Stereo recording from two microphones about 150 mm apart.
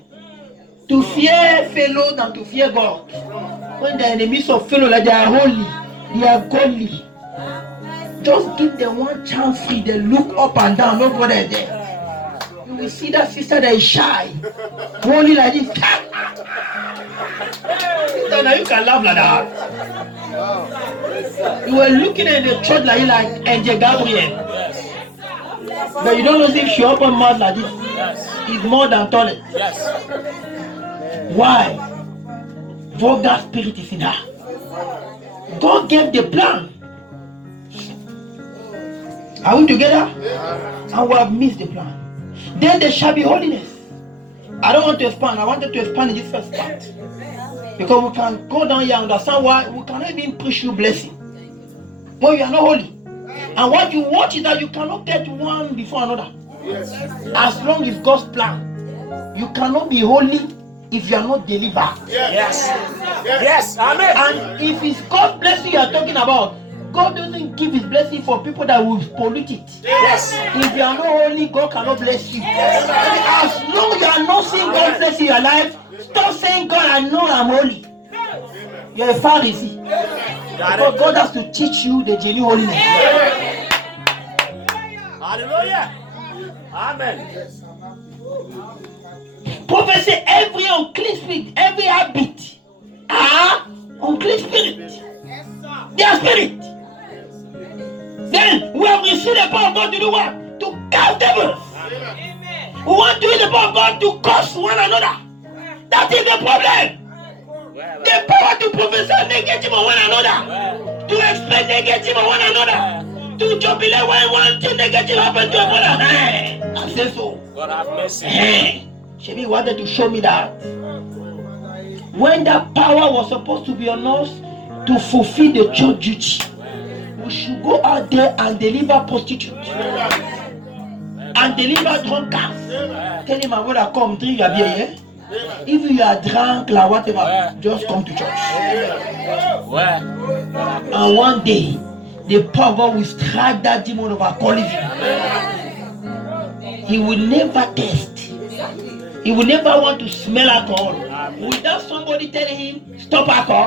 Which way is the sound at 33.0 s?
45° right (ahead or behind).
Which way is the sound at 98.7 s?
45° right (ahead or behind).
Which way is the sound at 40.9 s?
55° right (ahead or behind).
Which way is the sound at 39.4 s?
55° right (ahead or behind).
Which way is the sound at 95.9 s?
40° right (ahead or behind).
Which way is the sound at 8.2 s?
90° right.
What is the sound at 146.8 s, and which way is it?
Speech, 50° right (ahead or behind).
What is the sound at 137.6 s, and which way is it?
Speech, 50° right (ahead or behind).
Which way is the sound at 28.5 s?
45° right (ahead or behind).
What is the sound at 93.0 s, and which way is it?
Cough, 40° right (ahead or behind).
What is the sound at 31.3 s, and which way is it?
A man's voice, 45° right (ahead or behind).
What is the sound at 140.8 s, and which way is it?
Speech, 45° right (ahead or behind).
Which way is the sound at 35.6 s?
50° right (ahead or behind).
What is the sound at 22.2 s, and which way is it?
Speech, 75° right (ahead or behind).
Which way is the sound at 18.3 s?
65° right (ahead or behind).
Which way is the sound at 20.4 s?
40° left (ahead or behind).